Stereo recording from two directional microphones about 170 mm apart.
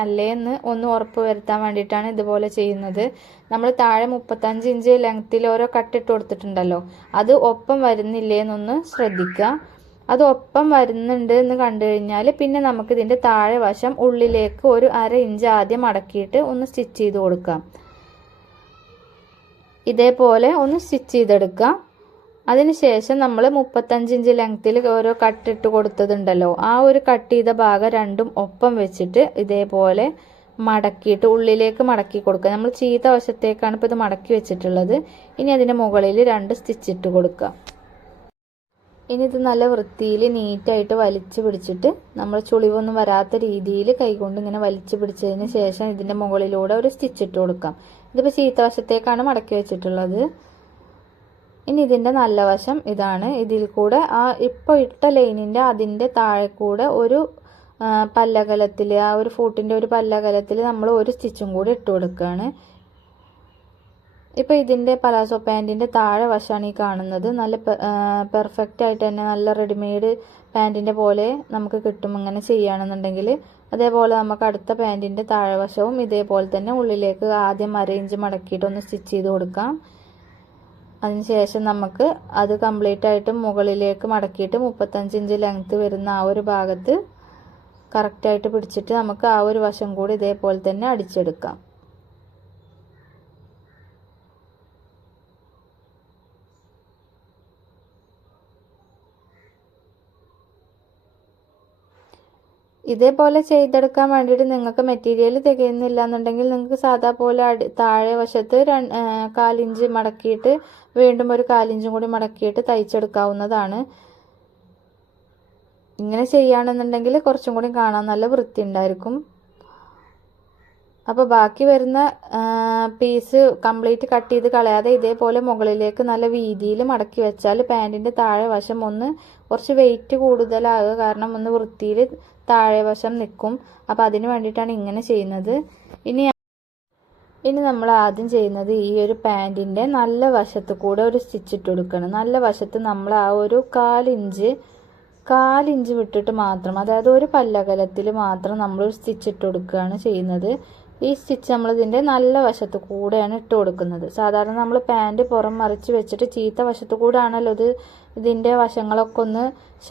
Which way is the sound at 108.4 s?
30° left (ahead or behind).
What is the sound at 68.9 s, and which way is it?
A woman's voice, 15° left (ahead or behind).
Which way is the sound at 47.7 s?
10° right (ahead or behind).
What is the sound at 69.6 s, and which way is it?
A woman's voice, 15° right (ahead or behind).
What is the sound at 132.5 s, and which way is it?
A woman's voice, 15° left (ahead or behind).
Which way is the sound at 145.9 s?
25° left (ahead or behind).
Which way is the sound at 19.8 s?
5° right (ahead or behind).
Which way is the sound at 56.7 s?
15° left (ahead or behind).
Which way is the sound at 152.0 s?
20° left (ahead or behind).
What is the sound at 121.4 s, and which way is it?
A woman's voice, 10° right (ahead or behind).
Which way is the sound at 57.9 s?
15° right (ahead or behind).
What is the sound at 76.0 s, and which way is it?
A woman's voice, 10° right (ahead or behind).